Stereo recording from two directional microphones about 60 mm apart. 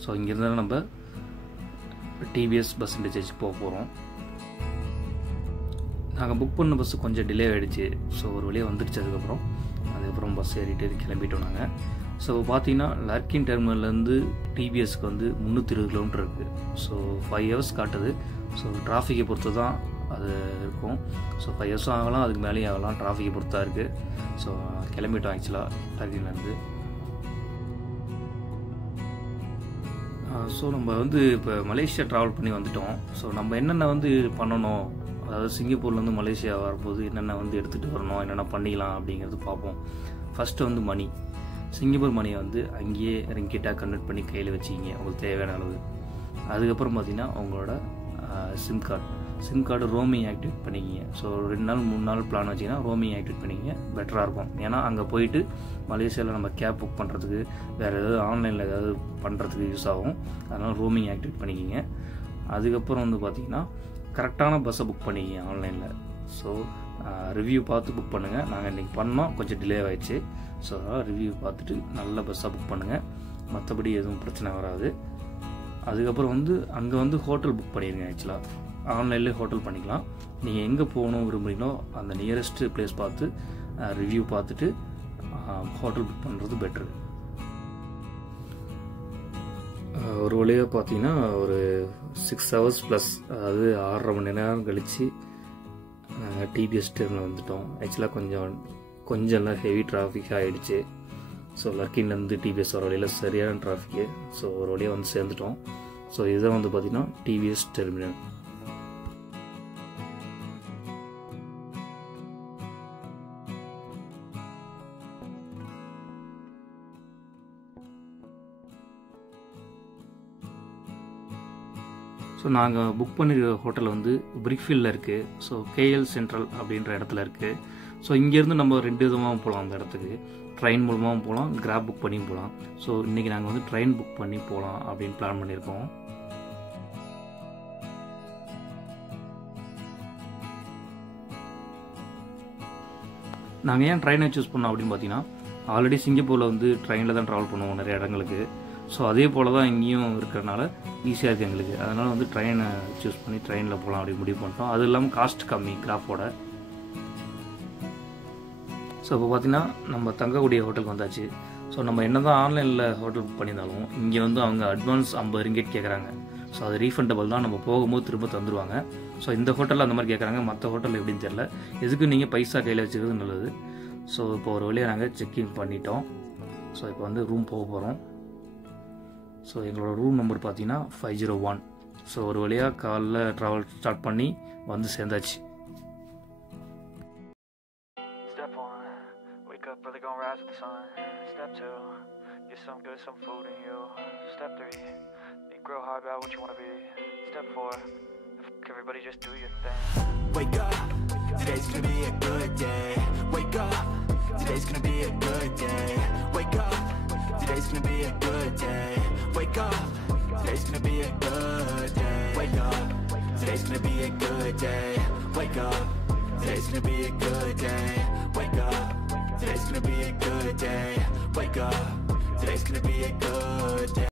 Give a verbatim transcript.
So இங்கேருந்து நம்ம TVS bus interchange போக போகிறோம். நாங்கள் புக் பண்ண பஸ்ஸு கொஞ்சம் டிலே ஆகிடுச்சு. ஸோ ஒரு வழியாக வந்துடுச்சு. அதுக்கப்புறம் அதுக்கப்புறம் பஸ் ஏறிட்டு கிளம்பிட்டோம் நாங்கள். ஸோ பார்த்தீங்கன்னா லார்க்கின் டெர்மினல்லேருந்து டிபிஎஸ்க்கு வந்து முந்நூற்றி இருபது கிலோமீட்டர் இருக்குது. ஸோ ஃபைவ் ஹவர்ஸ் காட்டுது. ஸோ டிராஃபிக்கை பொறுத்து தான் அது இருக்கும். ஸோ ஃபைவ் ஹவர்ஸும் ஆகலாம், அதுக்கு மேலேயும் ஆகலாம், டிராஃபிக்கை பொறுத்தா இருக்குது. ஸோ கிளம்பிட்டோம் ஆக்சுவலாக லார்க்கின்லேருந்து. ஸோ நம்ம வந்து இப்போ மலேசியா ட்ராவல் பண்ணி வந்துட்டோம். ஸோ நம்ம என்னென்ன வந்து பண்ணணும், அதாவது சிங்கப்பூர்லேருந்து மலேசியா வரும்போது என்னென்ன வந்து எடுத்துகிட்டு வரணும், என்னென்ன பண்ணிக்கலாம் அப்படிங்கிறது பார்ப்போம். ஃபஸ்ட்டு வந்து மணி. சிங்கப்பூர் மணியை வந்து அங்கேயே ரிங்கிட்டாக கன்வெர்ட் பண்ணி கையில் வச்சுக்கிங்க உங்களுக்கு தேவையான அளவு. அதுக்கப்புறம் பார்த்திங்கன்னா உங்களோட sim card sim card roaming activate பண்ணிக்கிங்க. ஸோ ரெண்டு நாள் மூணு நாள் பிளான் வச்சிங்கன்னா ரோமிங் ஆக்டிவேட் பண்ணிக்கிங்க, பெட்டராக இருக்கும். ஏன்னா அங்கே போயிட்டு மலேசியாவில் நம்ம கேப் புக் பண்ணுறதுக்கு வேறு ஏதாவது ஆன்லைனில் ஏதாவது பண்ணுறதுக்கு யூஸ் ஆகும். அதனால் ரோமிங் ஆக்டிவேட் பண்ணிக்கிங்க. அதுக்கப்புறம் வந்து பார்த்திங்கன்னா கரெக்டான பஸ்ஸை புக் பண்ணிக்கிங்க ஆன்லைனில். ஸோ ரிவ்யூ பார்த்து புக் பண்ணுங்கள். நாங்கள் இன்றைக்கி பண்ணோம், கொஞ்சம் டிலே ஆகிடுச்சு. ஸோ அதனால் ரிவ்யூ பார்த்துட்டு நல்ல பஸ்ஸாக புக் பண்ணுங்கள், மற்றபடி எதுவும் பிரச்சனை வராது. அதுக்கப்புறம் வந்து அங்கே வந்து ஹோட்டல் புக் பண்ணிடுங்க. ஆக்சுவலாக ஆன்லைன்லேயே ஹோட்டல் பண்ணிக்கலாம். நீங்கள் எங்கே போகணும் விரும்புகிறீங்களோ அந்த நியரஸ்ட்டு பிளேஸ் பார்த்து ரிவ்யூ பார்த்துட்டு ஹோட்டல் புக் பண்ணுறது பெட்ரு. ஒரு வழியாக பார்த்தீங்கன்னா ஒரு சிக்ஸ் ஹவர்ஸ் ப்ளஸ், அதாவது ஆறரை மணி நேரம் கழித்து நாங்கள் டிபிஎஸ் டெர்மினல் வந்துவிட்டோம். ஆக்சுவலாக கொஞ்சம் கொஞ்சம் எல்லாம் ஹெவி டிராஃபிக் ஆகிடுச்சு. ஸோ லர்க்கின்லேருந்து டிவிஎஸ் வர வழியில் சரியான டிராஃபிக்கு. ஸோ ஒரு வழியாக வந்து சேர்ந்துட்டோம். ஸோ இதுதான் வந்து பார்த்திங்கன்னா டிவிஎஸ் டெர்மினல். ஸோ நாங்கள் புக் பண்ணிருக்க ஹோட்டல் வந்து பிரிக்ஃபீல்டில் இருக்குது. ஸோ கேஎல் சென்ட்ரல் அப்படின்ற இடத்துல இருக்குது. ஸோ இங்கேருந்து நம்ம ரெண்டு விதமாகவும் போகலாம். அந்த இடத்துக்கு ட்ரெயின் மூலமாகவும் போகலாம், கிராப் புக் பண்ணியும் போகலாம். ஸோ இன்றைக்கி நாங்கள் வந்து ட்ரெயின் புக் பண்ணி போகலாம் அப்படின்னு பிளான் பண்ணியிருக்கோம். நாங்கள் ஏன் ட்ரெயினை சூஸ் பண்ணோம் அப்படின்னு பார்த்தீங்கன்னா, ஆல்ரெடி சிங்கப்பூரில் வந்து ட்ரெயினில் தான் ட்ராவல் பண்ணுவோம் நிறைய இடங்களுக்கு. ஸோ அதே போல் தான் இங்கேயும் இருக்கிறதுனால ஈஸியாக இருக்குது எங்களுக்கு. அதனால் வந்து ட்ரெயினை சூஸ் பண்ணி ட்ரெயினில் போகலாம் அப்படின்னு முடிவு பண்ணிட்டோம். அது இல்லாமல் காஸ்ட் கம்மி கிராஃபோட. ஸோ இப்போ பார்த்திங்கன்னா நம்ம தங்கக்கூடிய ஹோட்டலுக்கு வந்தாச்சு. ஸோ நம்ம என்ன தான் ஆன்லைனில் ஹோட்டல் புக் பண்ணியிருந்தாலும் இங்கே வந்து அவங்க அட்வான்ஸ் ஐம்பது ரிங்கெட் கேட்குறாங்க. ஸோ அது ரீஃபண்டபிள் தான், நம்ம போகும்போது திரும்ப தந்துடுவாங்க. ஸோ இந்த ஹோட்டலில் அந்த மாதிரி கேட்குறாங்க, மற்ற ஹோட்டலில் எப்படின்னு தெரியல. எதுக்கு நீங்கள் பைசா கையில் வச்சுக்கிறது நல்லது. ஸோ இப்போ ஒரு வழியாக நாங்கள் செக்இன் பண்ணிட்டோம். ஸோ இப்போ வந்து ரூம் போக போகிறோம். ஸோ எங்களோட ரூம் நம்பர் பார்த்தீங்கன்னா ஃபைவ் ஜீரோ ஒன். ஸோ ஒரு வழியாக காலைல ட்ராவல் ஸ்டார்ட் பண்ணி வந்து சேர்ந்தாச்சு. Wake up, today's gonna be a good day. Wake up, today's gonna be a good day. Wake up, today's gonna be a good day. Wake up, today's gonna be a good day. Wake up, today's gonna be a good day. Wake up, today's gonna be a good day. Wake up, today's gonna be a good day. Wake up, today's gonna be a good day.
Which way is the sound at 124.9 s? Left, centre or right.
Right.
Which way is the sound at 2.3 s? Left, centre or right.
Centre.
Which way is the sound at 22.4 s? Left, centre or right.
Centre.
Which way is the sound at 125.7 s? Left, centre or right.
Centre.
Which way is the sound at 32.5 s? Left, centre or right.
Right.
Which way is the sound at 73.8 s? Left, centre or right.
Centre.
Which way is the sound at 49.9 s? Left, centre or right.
Centre.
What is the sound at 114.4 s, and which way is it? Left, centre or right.
Music, left.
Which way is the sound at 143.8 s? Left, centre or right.
Centre.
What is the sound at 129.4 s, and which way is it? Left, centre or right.
Speech, centre.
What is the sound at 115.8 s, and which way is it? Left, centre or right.
Music, left.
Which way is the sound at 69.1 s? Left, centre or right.
Centre.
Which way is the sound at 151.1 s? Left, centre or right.
Right.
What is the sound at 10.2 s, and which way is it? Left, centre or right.
Speech, centre.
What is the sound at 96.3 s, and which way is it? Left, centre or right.
Speech, centre.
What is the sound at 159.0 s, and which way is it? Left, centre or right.
Speech, centre.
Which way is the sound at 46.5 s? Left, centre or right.
Centre.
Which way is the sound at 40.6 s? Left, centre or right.
Centre.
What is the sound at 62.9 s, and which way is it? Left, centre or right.
Speech, centre.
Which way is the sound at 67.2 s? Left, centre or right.
Centre.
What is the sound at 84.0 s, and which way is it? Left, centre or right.
Speech, centre.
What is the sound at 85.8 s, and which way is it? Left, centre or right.
Speech, centre.